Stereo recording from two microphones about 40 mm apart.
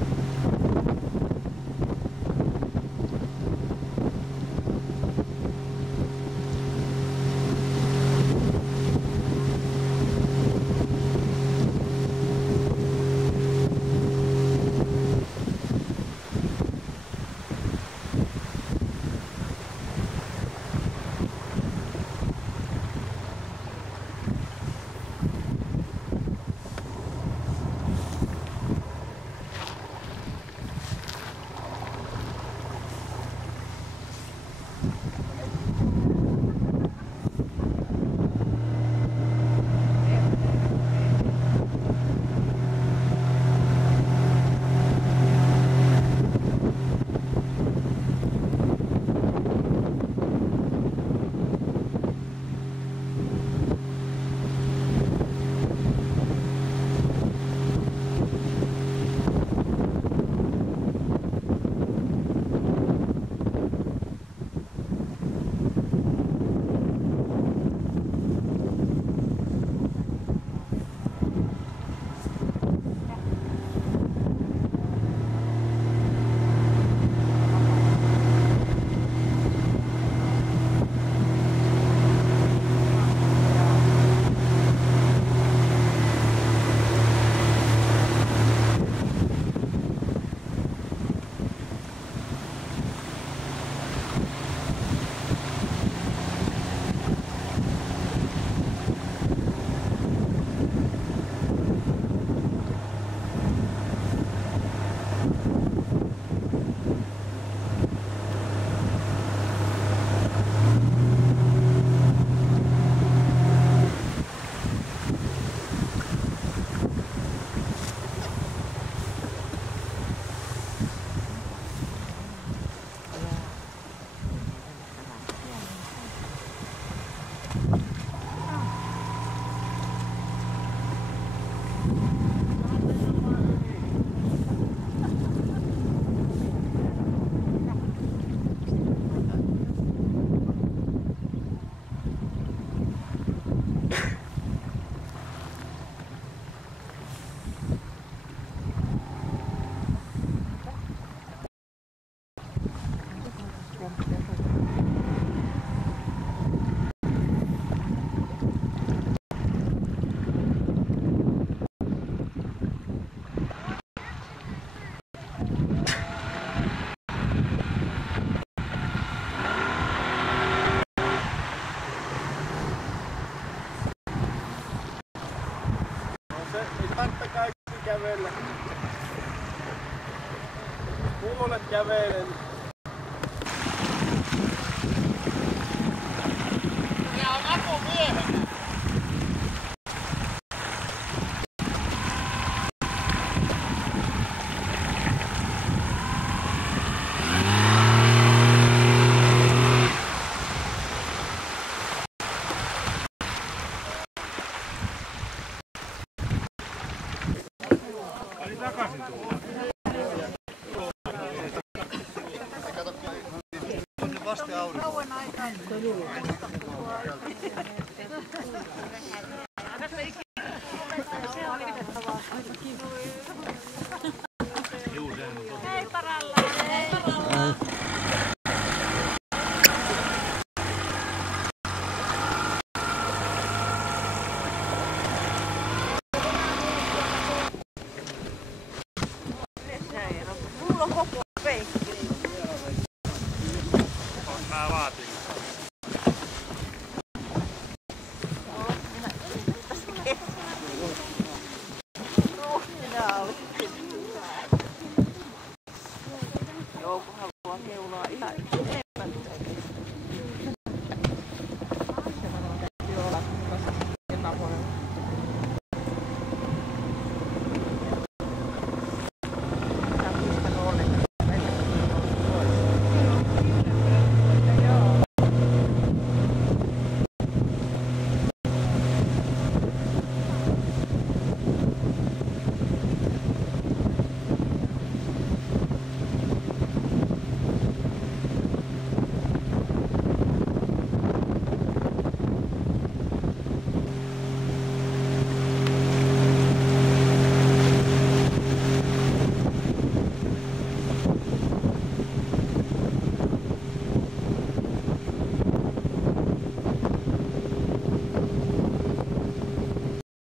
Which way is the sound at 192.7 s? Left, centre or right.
Right.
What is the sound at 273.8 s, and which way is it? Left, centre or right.
Vehicle, centre.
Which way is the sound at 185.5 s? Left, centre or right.
Centre.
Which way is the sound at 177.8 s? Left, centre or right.
Centre.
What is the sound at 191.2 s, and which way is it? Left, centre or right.
Boat, centre.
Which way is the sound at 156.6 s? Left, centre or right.
Centre.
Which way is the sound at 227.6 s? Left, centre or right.
Right.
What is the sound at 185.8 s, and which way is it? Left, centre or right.
Boat, right.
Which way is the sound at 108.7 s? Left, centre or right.
Centre.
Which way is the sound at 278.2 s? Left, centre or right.
Centre.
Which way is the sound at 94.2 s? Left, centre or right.
Centre.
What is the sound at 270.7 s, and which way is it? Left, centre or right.
Vehicle, centre.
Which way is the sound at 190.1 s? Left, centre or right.
Right.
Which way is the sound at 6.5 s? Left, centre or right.
Centre.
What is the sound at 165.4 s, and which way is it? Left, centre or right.
Boat, centre.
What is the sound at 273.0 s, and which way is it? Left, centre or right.
Boat, centre.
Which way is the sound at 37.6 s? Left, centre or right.
Centre.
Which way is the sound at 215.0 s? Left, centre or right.
Centre.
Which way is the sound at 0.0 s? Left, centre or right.
Centre.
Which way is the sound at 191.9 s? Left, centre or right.
Right.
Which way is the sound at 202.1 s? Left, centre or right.
Right.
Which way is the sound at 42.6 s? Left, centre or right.
Centre.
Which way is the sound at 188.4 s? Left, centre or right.
Right.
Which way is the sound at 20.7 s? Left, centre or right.
Centre.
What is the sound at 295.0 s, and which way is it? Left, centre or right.
Boat, centre.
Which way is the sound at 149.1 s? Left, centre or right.
Centre.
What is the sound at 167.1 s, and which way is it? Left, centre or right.
Vehicle, centre.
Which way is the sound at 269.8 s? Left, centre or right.
Centre.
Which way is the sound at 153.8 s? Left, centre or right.
Centre.